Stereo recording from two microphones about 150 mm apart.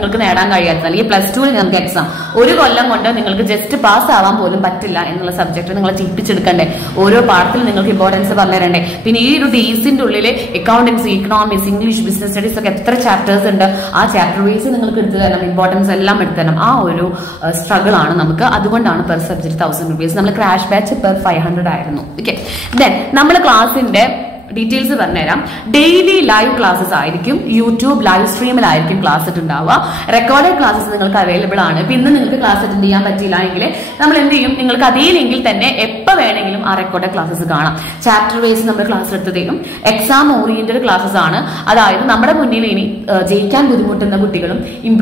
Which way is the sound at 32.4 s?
25° right (ahead or behind).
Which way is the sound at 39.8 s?
20° right (ahead or behind).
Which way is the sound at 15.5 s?
10° right (ahead or behind).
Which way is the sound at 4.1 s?
20° right (ahead or behind).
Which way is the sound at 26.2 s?
10° right (ahead or behind).